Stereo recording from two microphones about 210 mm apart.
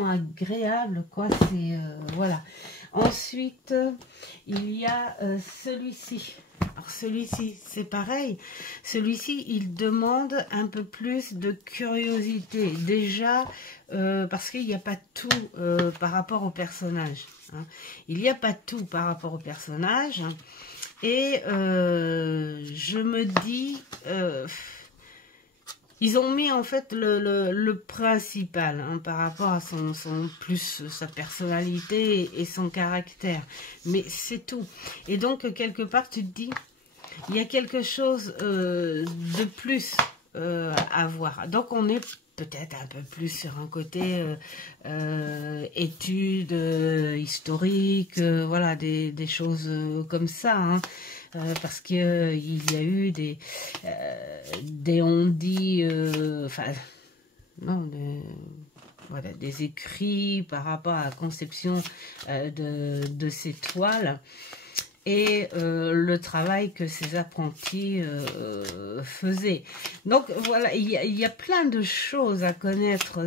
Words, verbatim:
agréable, quoi. C'est euh, voilà. Ensuite, il y a euh, celui-ci. Alors celui-ci, c'est pareil. Celui-ci, il demande un peu plus de curiosité. Déjà, euh, parce qu'il n'y a pas tout euh, par rapport au personnage. Hein. Il n'y a pas tout par rapport au personnage. Et euh, je me dis... Euh, ils ont mis en fait le, le, le principal hein, par rapport à son, son plus sa personnalité et son caractère. Mais c'est tout. Et donc quelque part tu te dis, il y a quelque chose euh, de plus euh, à voir. Donc on est peut-être un peu plus sur un côté euh, euh, études euh, historiques, euh, voilà, des, des choses euh, comme ça. Hein. Euh, parce que euh, il y a eu des euh, des on-dit, euh, enfin non, des, voilà, des écrits par rapport à la conception euh, de, de ces toiles et euh, le travail que ces apprentis euh, faisaient. Donc voilà, il y a, il y a plein de choses à connaître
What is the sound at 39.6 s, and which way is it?
Speech, 45° left (ahead or behind).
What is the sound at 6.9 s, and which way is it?
Speech, 40° left (ahead or behind).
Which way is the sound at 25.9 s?
45° left (ahead or behind).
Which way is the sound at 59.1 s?
45° left (ahead or behind).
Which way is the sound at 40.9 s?
40° left (ahead or behind).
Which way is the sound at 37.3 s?
40° left (ahead or behind).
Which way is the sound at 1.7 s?
50° left (ahead or behind).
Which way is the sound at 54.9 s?
45° left (ahead or behind).